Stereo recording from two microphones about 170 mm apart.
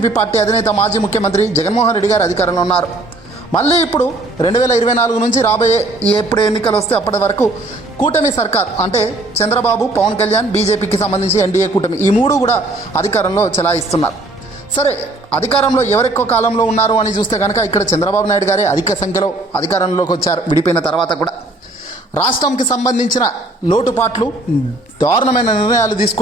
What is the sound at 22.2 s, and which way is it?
A man's voice, 15° left (ahead or behind).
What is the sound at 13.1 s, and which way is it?
A man's voice, 15° left (ahead or behind).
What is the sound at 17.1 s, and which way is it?
A man's voice, 25° left (ahead or behind).